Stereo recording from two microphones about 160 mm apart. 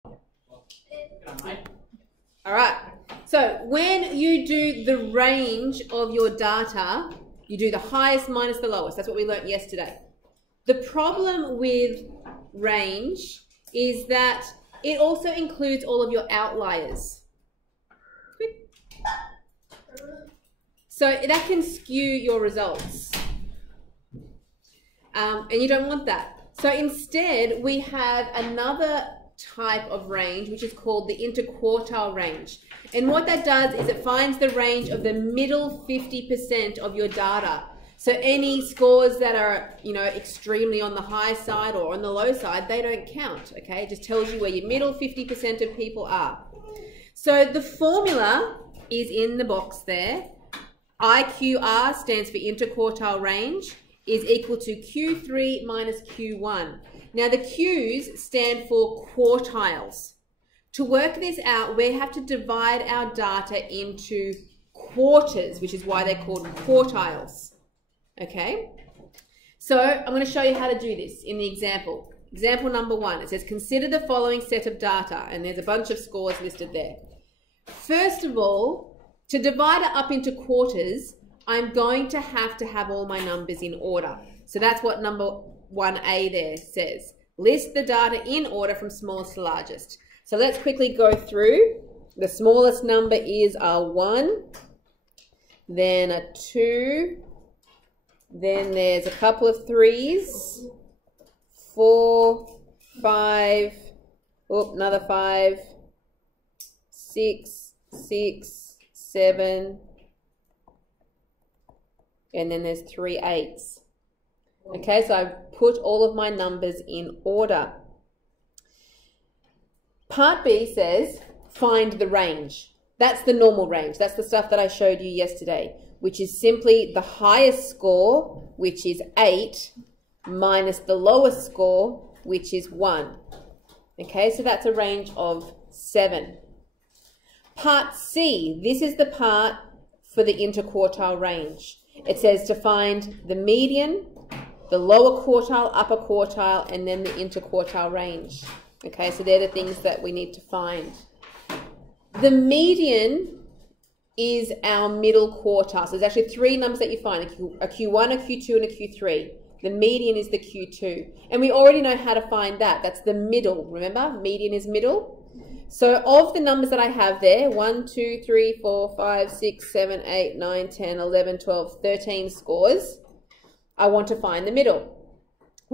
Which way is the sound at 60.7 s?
20° right (ahead or behind).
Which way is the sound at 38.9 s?
25° right (ahead or behind).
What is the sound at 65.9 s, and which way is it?
A woman's voice, 25° right (ahead or behind).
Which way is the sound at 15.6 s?
30° right (ahead or behind).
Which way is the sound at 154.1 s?
60° right (ahead or behind).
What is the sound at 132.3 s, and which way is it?
Speech, 50° right (ahead or behind).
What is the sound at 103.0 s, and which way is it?
Speech, 65° right (ahead or behind).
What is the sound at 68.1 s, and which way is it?
A woman's voice, 25° right (ahead or behind).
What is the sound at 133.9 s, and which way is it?
Speech, 55° right (ahead or behind).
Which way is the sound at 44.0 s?
30° right (ahead or behind).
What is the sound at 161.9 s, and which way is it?
Speech, 55° right (ahead or behind).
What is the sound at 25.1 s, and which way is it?
A woman's voice, 30° right (ahead or behind).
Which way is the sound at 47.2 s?
25° right (ahead or behind).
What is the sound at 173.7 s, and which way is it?
A woman's voice, 70° right (ahead or behind).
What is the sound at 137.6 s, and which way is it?
Speech, 45° right (ahead or behind).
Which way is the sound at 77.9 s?
20° right (ahead or behind).